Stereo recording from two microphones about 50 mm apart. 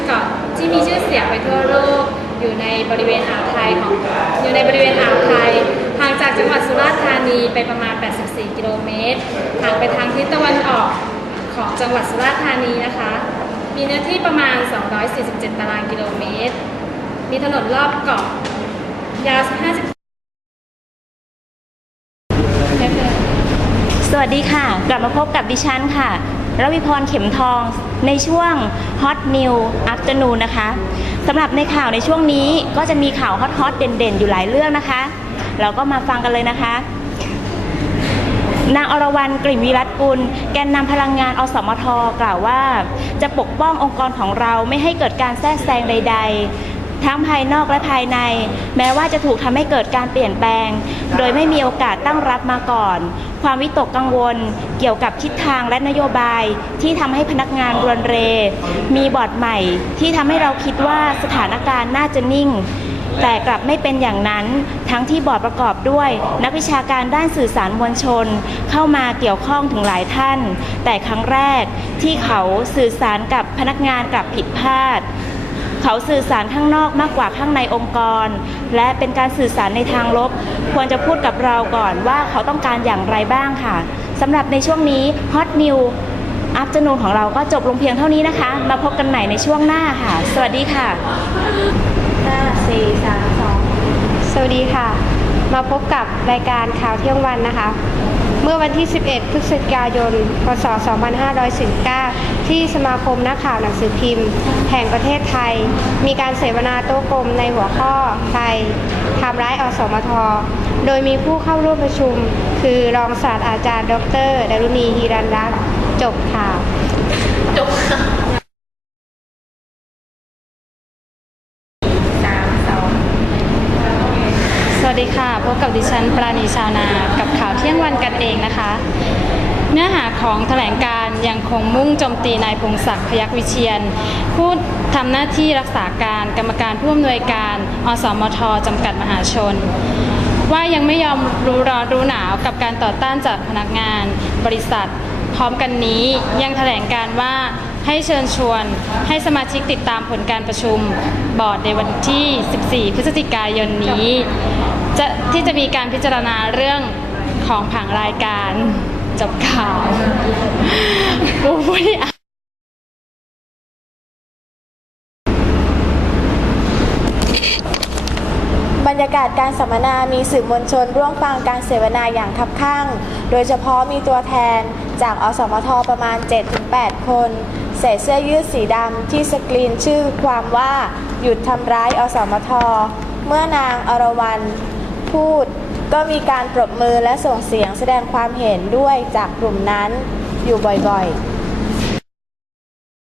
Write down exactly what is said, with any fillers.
เกาะที่มีชื่อเสียงไปทั่วโลกอยู่ในบริเวณอ่าวไทยของอยู่ในบริเวณอ่าวไทยห่างจากจังหวัดสุราษฎร์ธานีไปประมาณแปดสิบสี่กิโลเมตรห่างไปทางทิศตะวันออกของจังหวัดสุราษฎร์ธานีนะคะมีเนื้อที่ประมาณสองร้อยสี่สิบเจ็ดตารางกิโลเมตรมีถนนรอบเกาะยาวห้าสิบสวัสดีค่ะกลับมาพบกับดิฉันค่ะรวิพรเข็มทองในช่วง Hot New Afternoon นะคะสำหรับในข่าวในช่วงนี้ก็จะมีข่าวฮอตๆเด่นๆอยู่หลายเรื่องนะคะเราก็มาฟังกันเลยนะคะนางอรวรรณ กลิ่นวิรัตกุลแกนนำพลังงานอสมทกล่าวว่าจะปกป้ององค์กรของเราไม่ให้เกิดการแทรกแซงใดๆทั้งภายนอกและภายในแม้ว่าจะถูกทำให้เกิดการเปลี่ยนแปลงโดยไม่มีโอกาสตั้งรับมาก่อนความวิตกกังวลเกี่ยวกับทิศทางและนโยบายที่ทำให้พนักงานรวนเรมีบอร์ดใหม่ที่ทำให้เราคิดว่าสถานการณ์น่าจะนิ่งแต่กลับไม่เป็นอย่างนั้นทั้งที่บอร์ดประกอบด้วยนักวิชาการด้านสื่อสารมวลชนเข้ามาเกี่ยวข้องถึงหลายท่านแต่ครั้งแรกที่เขาสื่อสารกับพนักงานกลับผิดพลาดเขาสื่อสารข้างนอกมากกว่าข้างในองค์กรและเป็นการสื่อสารในทางลบควรจะพูดกับเราก่อนว่าเขาต้องการอย่างไรบ้างค่ะสำหรับในช่วงนี้ Hot New Afternoon ของเราก็จบลงเพียงเท่านี้นะคะมาพบกันใหม่ในช่วงหน้าค่ะสวัสดีค่ะห้า สี่ สาม สองสวัสดีค่ะมาพบกับรายการข่าวเที่ยงวันนะคะเมื่อวันที่สิบเอ็ดพฤศจิกายนพศสองพันห้าร้อยสี่สิบเก้าที่สมาคมนักข่าวหนังสือพิมพ์แห่งประเทศไทยมีการเสวนาโต๊ะกลมในหัวข้อไทยทำร้ายอสมทโดยมีผู้เข้าร่วมประชุมคือรองศาสตราจารย์ดร.ดารุณีฮิรัญรัตน์จบข่าวจบสวัสดีค่ะพบกับดิฉันปราณีชาวนากับข่าวเที่ยงวันกันเองนะคะเนื้อหาของแถลงการยังคงมุ่งโจมตีนายพงศักดิ์พยัคฆ์วิเชียรผู้ทำหน้าที่รักษาการกรรมการผู้อำนวยการอสมทจำกัดมหาชนว่ายังไม่ยอมรู้ร้อนรู้หนาวกับการต่อต้านจากพนักงานบริษัทพร้อมกันนี้ยังแถลงการว่าให้เชิญชวนให้สมาชิกติดตามผลการประชุมบอร์ดในวันที่สิบสี่พฤศจิกายนนี้จะที่จะมีการพิจารณาเรื่องของผังรายการจบข่าวกูไม่ได้อ่านบรรยากาศการสัมมนามีสื่อมวลชนร่วมฟังการเสวนาอย่างคับคั่งโดยเฉพาะมีตัวแทนจากอสมทประมาณ เจ็ดถึงแปด คนใส่เสื้อยืดสีดำที่สกรีนชื่อความว่าหยุดทำร้ายอสมทเมื่อนางอรวรรณพูดก็มีการปรบมือและส่งเสียงแสดงความเห็นด้วยจากกลุ่มนั้นอยู่บ่อยๆ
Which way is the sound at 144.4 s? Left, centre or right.
Centre.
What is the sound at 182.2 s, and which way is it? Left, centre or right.
A woman's voice, centre.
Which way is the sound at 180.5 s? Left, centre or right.
Centre.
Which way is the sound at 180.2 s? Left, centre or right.
Centre.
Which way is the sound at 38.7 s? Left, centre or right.
Centre.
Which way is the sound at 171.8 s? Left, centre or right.
Centre.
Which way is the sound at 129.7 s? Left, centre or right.
Centre.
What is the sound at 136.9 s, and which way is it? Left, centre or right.
A woman's voice, centre.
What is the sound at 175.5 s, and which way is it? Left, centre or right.
A woman's voice, centre.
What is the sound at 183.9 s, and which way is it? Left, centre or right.
A woman's voice, left.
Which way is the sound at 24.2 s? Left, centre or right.
Centre.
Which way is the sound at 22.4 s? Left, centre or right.
Right.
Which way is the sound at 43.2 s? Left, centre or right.
Centre.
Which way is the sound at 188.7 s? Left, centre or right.
Centre.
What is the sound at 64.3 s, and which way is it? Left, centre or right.
A woman's voice, centre.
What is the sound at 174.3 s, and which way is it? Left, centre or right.
A woman's voice, centre.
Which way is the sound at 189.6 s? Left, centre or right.
Centre.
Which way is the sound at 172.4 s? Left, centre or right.
Centre.